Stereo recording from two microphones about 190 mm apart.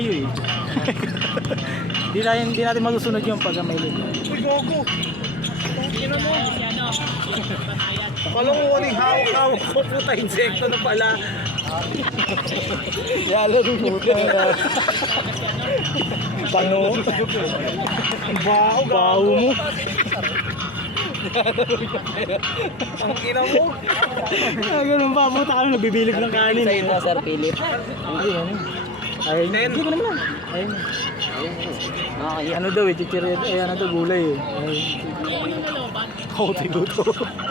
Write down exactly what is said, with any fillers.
Hindi na, hindi natin masusunod yung pag may limit. Uy, gogo! Ina mo! Palang mo uling hawak-hawak ko, puta, insekto na pala. Yalo rin puta na. Pano? Baho, baho mo. Ang ina mo. Ah, ganun ba? Puta ka na nagbibilig ng kanin. Sa'yo na, Sir Philip. Hindi, ano? Ayun, hindi ko naman. Ayun. Ay, ano daw eh, chichirya. Ay, ano daw, gulay eh. Ay, oh, tigo to.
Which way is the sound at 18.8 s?
55° left (ahead or behind).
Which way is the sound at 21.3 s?
35° left (ahead or behind).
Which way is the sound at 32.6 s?
15° left (ahead or behind).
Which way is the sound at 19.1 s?
30° left (ahead or behind).